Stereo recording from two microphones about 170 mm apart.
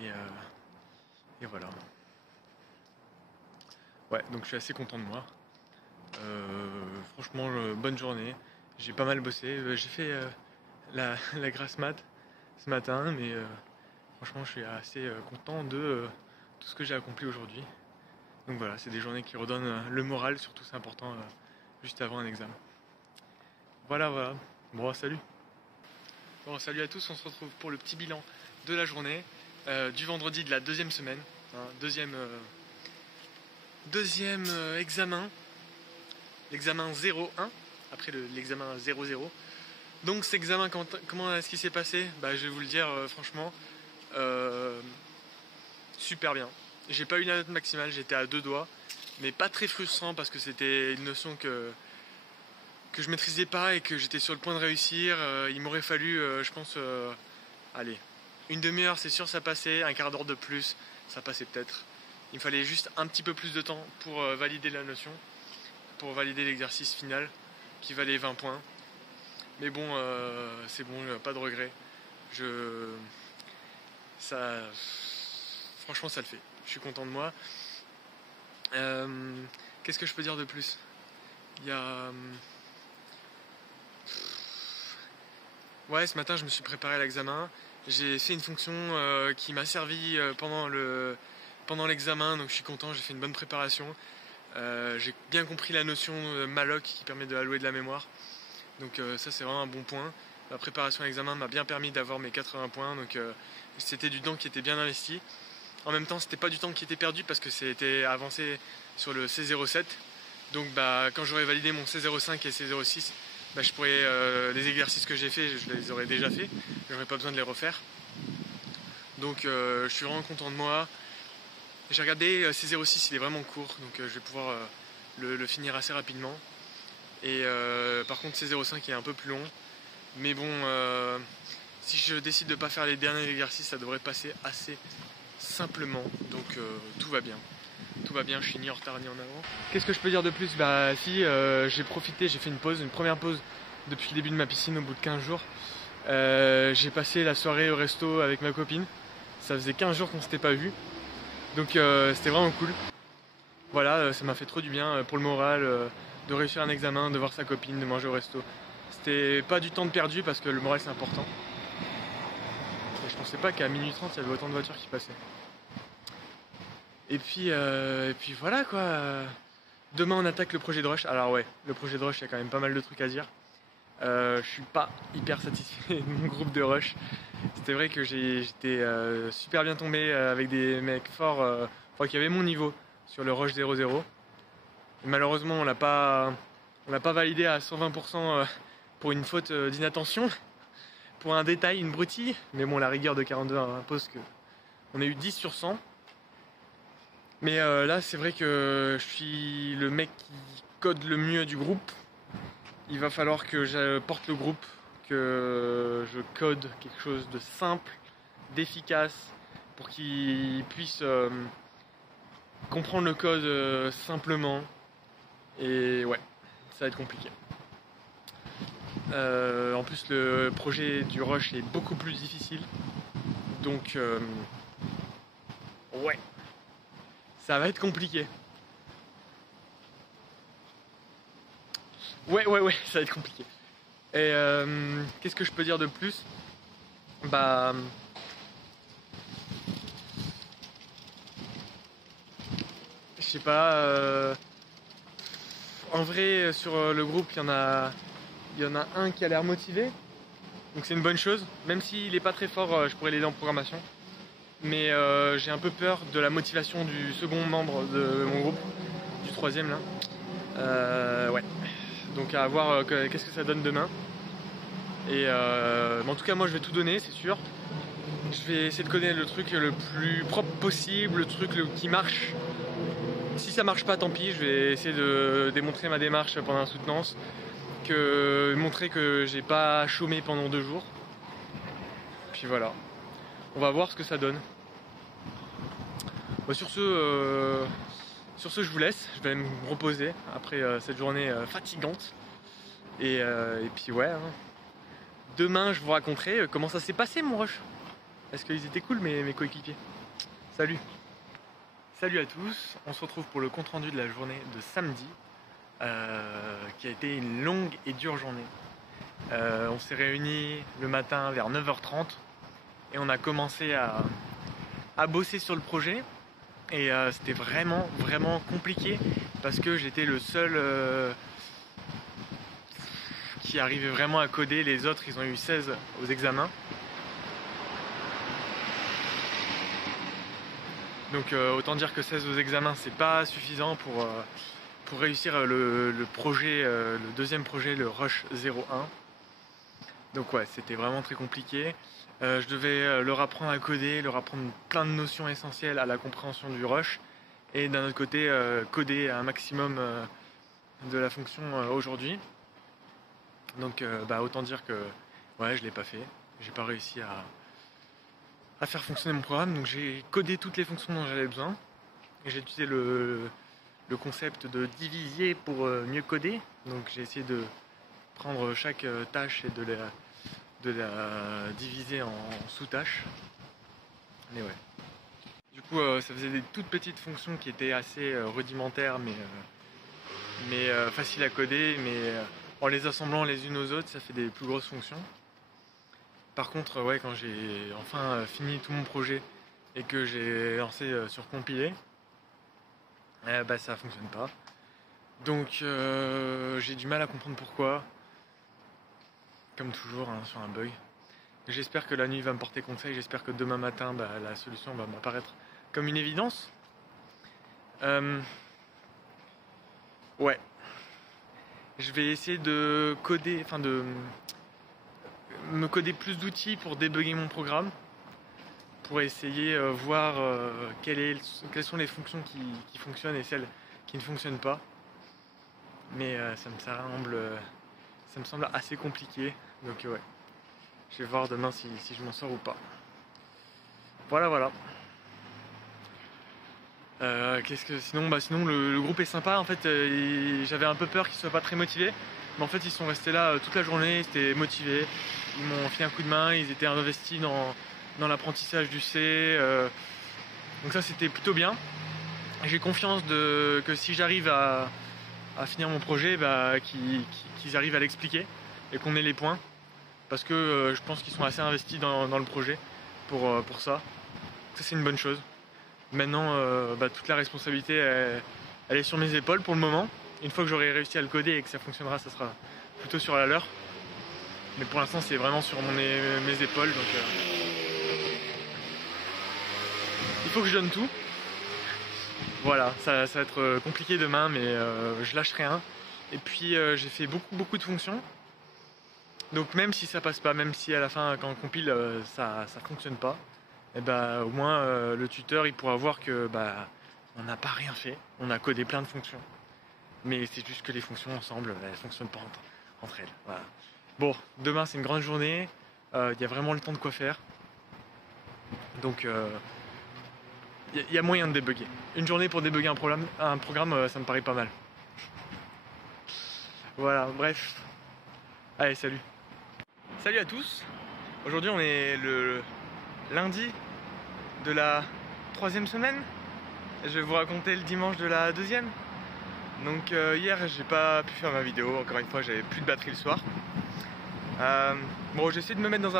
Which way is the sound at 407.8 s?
10° left (ahead or behind).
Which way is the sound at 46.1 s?
10° left (ahead or behind).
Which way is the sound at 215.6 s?
10° left (ahead or behind).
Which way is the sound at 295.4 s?
10° left (ahead or behind).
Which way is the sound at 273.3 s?
15° left (ahead or behind).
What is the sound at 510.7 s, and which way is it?
Speech, 15° left (ahead or behind).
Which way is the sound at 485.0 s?
10° left (ahead or behind).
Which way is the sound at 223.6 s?
10° left (ahead or behind).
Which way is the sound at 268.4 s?
10° left (ahead or behind).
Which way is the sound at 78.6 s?
10° left (ahead or behind).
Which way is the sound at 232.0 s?
10° left (ahead or behind).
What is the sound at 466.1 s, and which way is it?
Speech, 10° left (ahead or behind).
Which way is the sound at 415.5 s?
15° left (ahead or behind).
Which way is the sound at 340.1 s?
15° left (ahead or behind).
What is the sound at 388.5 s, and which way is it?
Speech, 15° left (ahead or behind).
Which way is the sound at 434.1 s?
10° left (ahead or behind).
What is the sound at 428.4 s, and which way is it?
Speech, 10° left (ahead or behind).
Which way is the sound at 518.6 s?
10° left (ahead or behind).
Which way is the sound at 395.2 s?
15° left (ahead or behind).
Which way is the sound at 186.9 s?
10° left (ahead or behind).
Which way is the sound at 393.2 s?
15° left (ahead or behind).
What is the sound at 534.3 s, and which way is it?
Speech, 15° left (ahead or behind).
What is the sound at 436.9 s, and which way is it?
Speech, 10° left (ahead or behind).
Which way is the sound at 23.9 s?
10° left (ahead or behind).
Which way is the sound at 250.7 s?
15° left (ahead or behind).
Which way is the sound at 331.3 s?
10° left (ahead or behind).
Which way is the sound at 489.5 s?
10° left (ahead or behind).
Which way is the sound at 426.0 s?
10° left (ahead or behind).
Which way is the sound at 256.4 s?
10° left (ahead or behind).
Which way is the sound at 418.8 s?
15° left (ahead or behind).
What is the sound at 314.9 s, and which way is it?
Speech, 10° left (ahead or behind).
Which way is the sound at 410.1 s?
10° left (ahead or behind).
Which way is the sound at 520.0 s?
10° left (ahead or behind).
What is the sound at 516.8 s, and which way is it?
Speech, 15° left (ahead or behind).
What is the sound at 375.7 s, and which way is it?
Speech, 10° left (ahead or behind).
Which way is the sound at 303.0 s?
10° left (ahead or behind).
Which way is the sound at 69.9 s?
10° left (ahead or behind).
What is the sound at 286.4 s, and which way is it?
Speech, 15° left (ahead or behind).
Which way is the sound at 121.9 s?
10° left (ahead or behind).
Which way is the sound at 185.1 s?
15° left (ahead or behind).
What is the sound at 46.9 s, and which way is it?
Speech, 10° left (ahead or behind).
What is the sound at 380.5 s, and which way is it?
Speech, 10° left (ahead or behind).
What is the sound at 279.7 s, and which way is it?
Speech, 10° left (ahead or behind).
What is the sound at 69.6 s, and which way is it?
Speech, 10° left (ahead or behind).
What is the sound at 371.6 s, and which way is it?
Speech, 15° left (ahead or behind).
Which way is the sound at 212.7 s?
10° left (ahead or behind).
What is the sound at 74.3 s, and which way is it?
Speech, 5° left (ahead or behind).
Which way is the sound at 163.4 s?
5° left (ahead or behind).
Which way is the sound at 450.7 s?
15° left (ahead or behind).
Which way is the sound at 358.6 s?
15° left (ahead or behind).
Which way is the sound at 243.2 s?
15° left (ahead or behind).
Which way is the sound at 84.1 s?
15° left (ahead or behind).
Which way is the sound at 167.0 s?
15° left (ahead or behind).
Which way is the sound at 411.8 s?
10° left (ahead or behind).